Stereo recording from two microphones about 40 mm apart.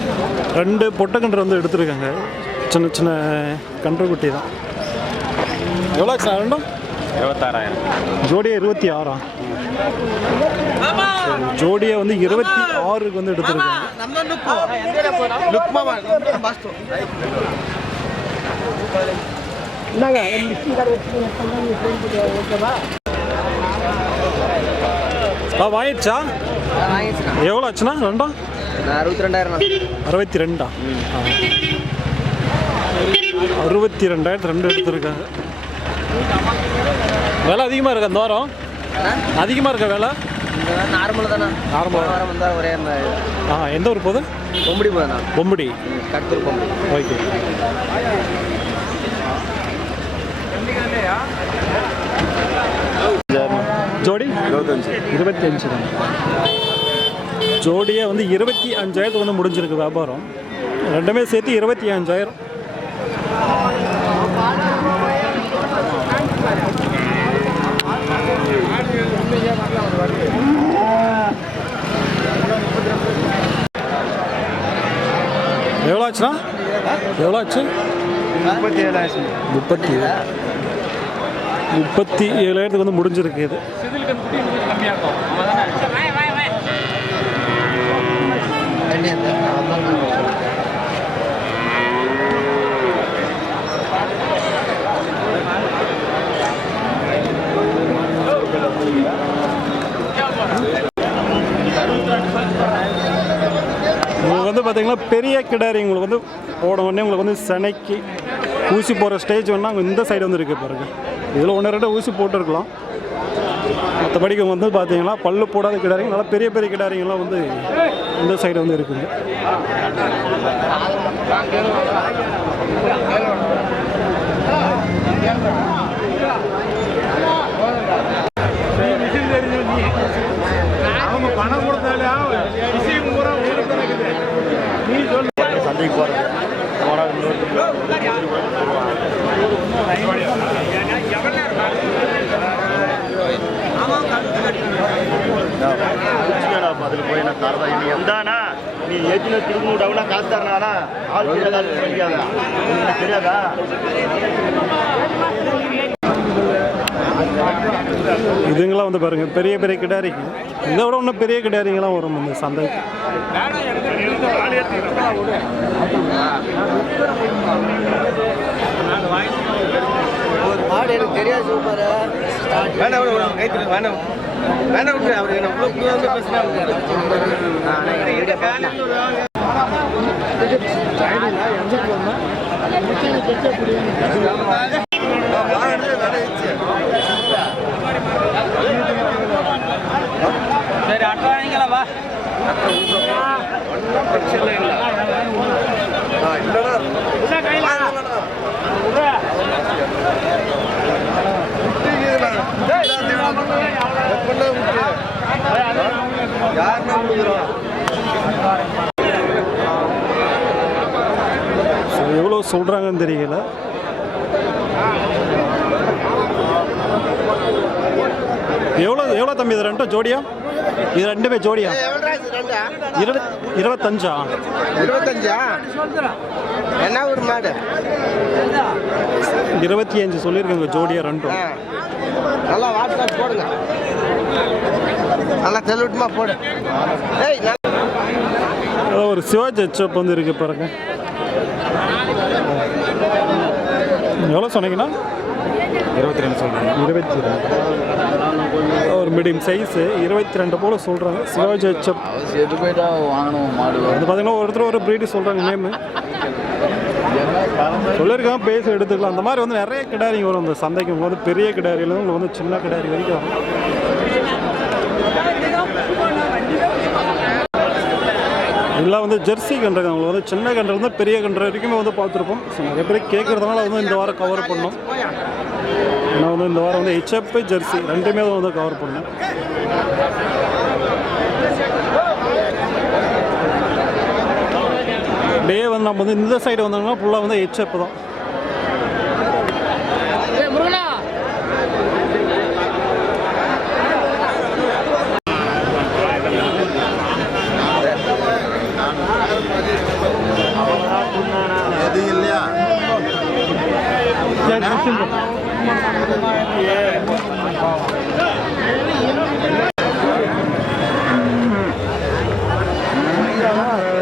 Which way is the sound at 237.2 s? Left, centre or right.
Left.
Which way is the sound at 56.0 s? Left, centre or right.
Centre.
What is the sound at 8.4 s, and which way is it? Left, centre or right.
Speech, left.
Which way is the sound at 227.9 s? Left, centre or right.
Right.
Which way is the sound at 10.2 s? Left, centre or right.
Centre.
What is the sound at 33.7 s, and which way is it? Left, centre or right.
Speech, centre.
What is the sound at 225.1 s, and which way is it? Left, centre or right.
Speech, left.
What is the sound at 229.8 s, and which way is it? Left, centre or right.
Speech, left.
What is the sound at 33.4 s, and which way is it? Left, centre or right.
Speech, centre.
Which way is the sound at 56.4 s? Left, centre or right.
Centre.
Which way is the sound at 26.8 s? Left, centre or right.
Centre.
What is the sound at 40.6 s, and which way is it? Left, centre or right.
Speech, centre.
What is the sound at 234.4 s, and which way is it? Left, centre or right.
Chatter, right.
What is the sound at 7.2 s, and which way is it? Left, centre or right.
A man's voice, left.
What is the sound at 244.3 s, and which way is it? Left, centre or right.
Speech, centre.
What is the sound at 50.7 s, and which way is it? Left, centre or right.
Speech, centre.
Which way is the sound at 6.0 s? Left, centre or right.
Centre.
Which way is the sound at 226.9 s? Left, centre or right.
Left.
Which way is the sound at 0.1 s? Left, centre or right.
Centre.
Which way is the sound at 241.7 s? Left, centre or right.
Centre.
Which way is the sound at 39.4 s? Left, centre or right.
Centre.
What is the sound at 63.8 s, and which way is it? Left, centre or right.
Clip-clop, centre.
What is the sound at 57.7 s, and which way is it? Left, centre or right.
Speech, centre.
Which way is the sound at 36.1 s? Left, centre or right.
Centre.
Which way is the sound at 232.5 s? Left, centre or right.
Left.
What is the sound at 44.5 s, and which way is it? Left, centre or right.
Speech, centre.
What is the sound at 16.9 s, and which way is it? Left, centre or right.
Speech, centre.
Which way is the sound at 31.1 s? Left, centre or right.
Centre.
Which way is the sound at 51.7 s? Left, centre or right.
Centre.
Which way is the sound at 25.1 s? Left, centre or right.
Centre.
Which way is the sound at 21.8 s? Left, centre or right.
Centre.